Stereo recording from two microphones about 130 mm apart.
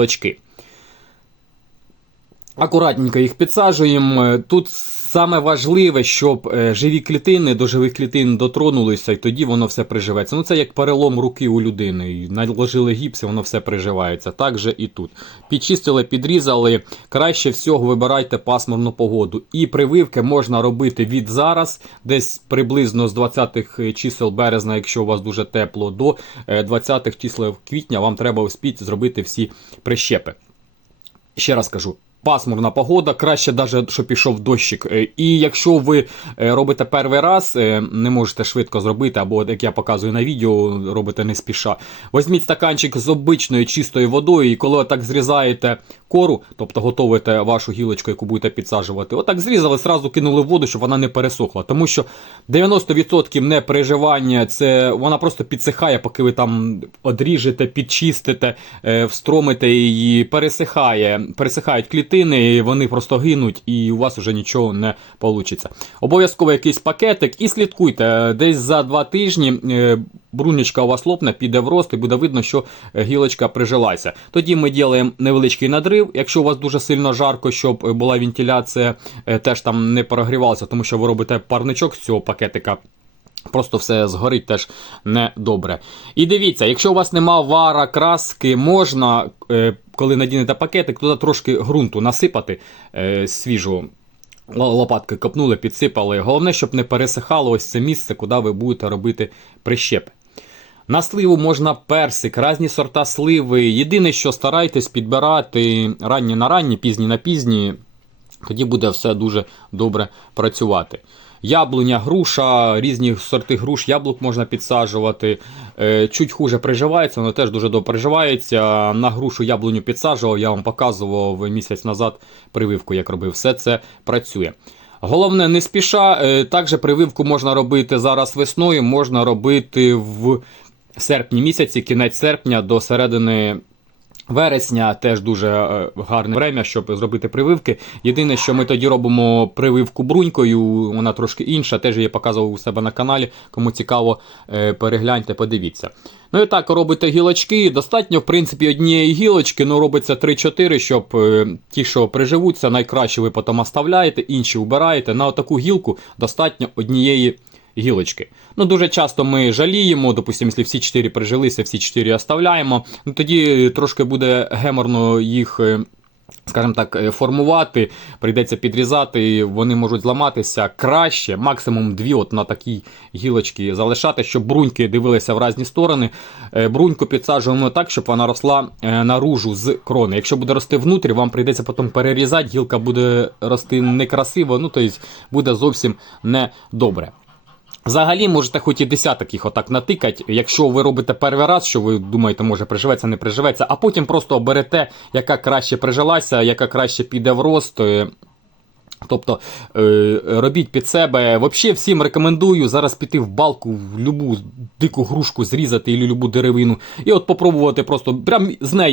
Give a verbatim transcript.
Очки. Акуратненько їх підсаджуємо. Тут саме важливе, щоб живі клітини до живих клітин дотронулися, і тоді воно все приживеться. Ну це як перелом руки у людини. Наложили гіпс, і воно все приживається. Так же і тут. Підчистили, підрізали. Краще всього вибирайте пасмурну погоду. І прививки можна робити від зараз, десь приблизно з двадцятих чисел березня, якщо у вас дуже тепло, до двадцятих чисел квітня вам треба успіти зробити всі прищепи. Ще раз кажу. Пасмурна погода, краще навіть, щоб пішов дощик. І якщо ви робите перший раз, не можете швидко зробити, або, як я показую на відео, робите не спіша. Візьміть стаканчик з обичною чистою водою, і коли так зрізаєте кору, тобто готуєте вашу гілочку, яку будете підсаджувати, отак зрізали, одразу кинули в воду, щоб вона не пересохла. Тому що дев'яносто відсотків непереживання, це вона просто підсихає, поки ви там одріжете, підчистите, встромите її, пересихає, пересихають клітини, вони просто гинуть і у вас вже нічого не вийде. Обов'язково якийсь пакетик і слідкуйте, десь за два тижні бруньочка у вас лопне, піде в рост і буде видно, що гілочка прижилася. Тоді ми робимо невеличкий надрив, якщо у вас дуже сильно жарко, щоб була вентиляція, теж там не прогрівалася, тому що ви робите парничок з цього пакетика. Просто все згорить теж недобре. І дивіться, якщо у вас нема вара, краски, можна, коли надінете пакетик, туди трошки ґрунту насипати свіжого. Лопатки копнули, підсипали. Головне, щоб не пересихало ось це місце, куди ви будете робити прищепи. На сливу можна персик, різні сорта сливи. Єдине, що старайтесь підбирати ранні на ранні, пізні на пізні. Тоді буде все дуже добре працювати. Яблуня, груша, різні сорти груш, яблук можна підсаджувати. Чуть хуже приживається, воно теж дуже добре приживається. На грушу яблуню підсаджував, я вам показував місяць назад прививку, як робив. Все це працює. Головне, не спіша. Також прививку можна робити зараз весною, можна робити в серпні місяці, кінець серпня до середини вересня, теж дуже гарне время, щоб зробити прививки. Єдине, що ми тоді робимо прививку брунькою, вона трошки інша, теж я показував у себе на каналі, кому цікаво, перегляньте, подивіться. Ну і так, робите гілочки, достатньо, в принципі, однієї гілочки, ну робиться три-чотири, щоб ті, що приживуться, найкраще ви потім оставляєте, інші вбираєте. На таку гілку достатньо однієї гілочки. Ну, дуже часто ми жаліємо, допустимо, якщо всі чотири прижилися, всі чотири оставляємо, ну, тоді трошки буде геморно їх, скажімо так, формувати, прийдеться підрізати, вони можуть зламатися. Краще, максимум дві от на такій гілочці залишати, щоб бруньки дивилися в різні сторони. Бруньку підсаджуємо так, щоб вона росла наружу з крони. Якщо буде рости внутрі, вам прийдеться потім перерізати, гілка буде рости некрасиво, ну, тобто буде зовсім не добре. Взагалі, можете хоч і десяток їх отак натикати, якщо ви робите перший раз, що ви думаєте, може приживеться, не приживеться, а потім просто оберете, яка краще прижилася, яка краще піде в рост. Тобто, е, робіть під себе. Взагалі, всім рекомендую зараз піти в балку, в любу дику грушку зрізати, або любу деревину, і от попробувати просто прям з нею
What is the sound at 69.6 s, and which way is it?
Speech, 50° right (ahead or behind).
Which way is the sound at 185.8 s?
35° right (ahead or behind).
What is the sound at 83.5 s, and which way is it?
Speech, 50° right (ahead or behind).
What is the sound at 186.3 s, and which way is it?
Speech, 45° right (ahead or behind).